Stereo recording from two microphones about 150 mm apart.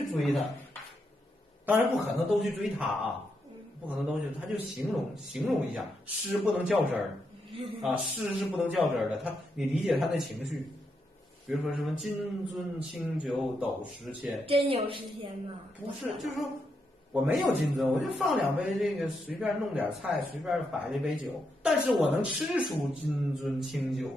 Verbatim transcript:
追他，当然不可能都去追他啊，不可能都去，他就形容形容一下，诗不能较真儿啊，诗是不能较真儿的，他你理解他的情绪，比如说什么金樽清酒斗十千，真有十千吗？不是，就是说我没有金樽，我就放两杯这个，随便弄点菜，随便摆一杯酒，但是我能吃出金樽清酒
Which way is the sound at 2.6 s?
Centre (ahead or behind).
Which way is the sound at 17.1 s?
5° right (ahead or behind).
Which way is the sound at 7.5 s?
35° right (ahead or behind).